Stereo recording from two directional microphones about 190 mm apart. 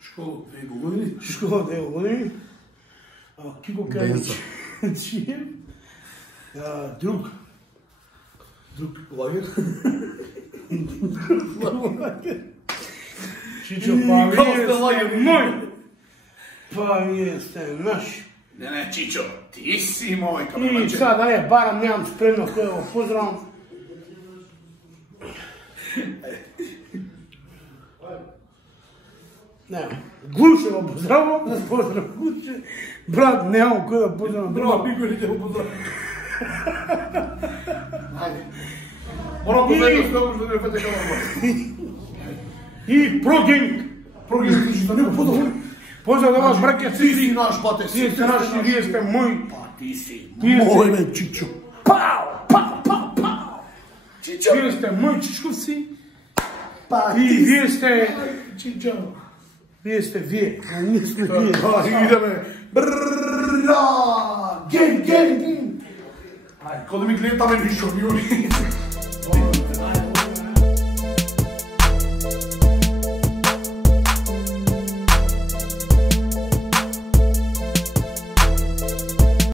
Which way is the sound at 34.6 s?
15° left (ahead or behind).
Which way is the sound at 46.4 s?
10° left (ahead or behind).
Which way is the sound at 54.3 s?
15° left (ahead or behind).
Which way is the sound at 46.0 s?
Centre (ahead or behind).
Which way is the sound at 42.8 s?
Centre (ahead or behind).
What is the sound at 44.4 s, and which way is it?
A man's voice, 15° left (ahead or behind).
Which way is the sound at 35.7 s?
Centre (ahead or behind).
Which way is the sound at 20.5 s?
10° left (ahead or behind).